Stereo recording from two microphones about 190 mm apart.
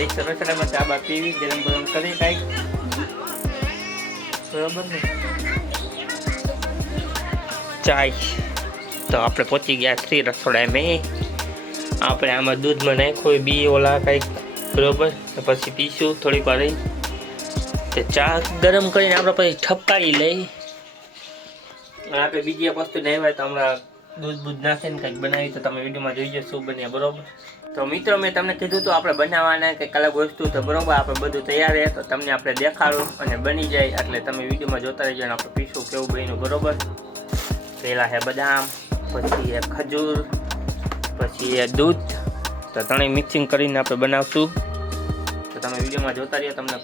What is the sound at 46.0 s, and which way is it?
Speech, 10° right (ahead or behind).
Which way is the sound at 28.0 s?
10° right (ahead or behind).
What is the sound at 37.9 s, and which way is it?
Speech, 10° right (ahead or behind).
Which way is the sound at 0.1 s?
10° right (ahead or behind).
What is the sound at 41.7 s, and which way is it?
Speech, 10° left (ahead or behind).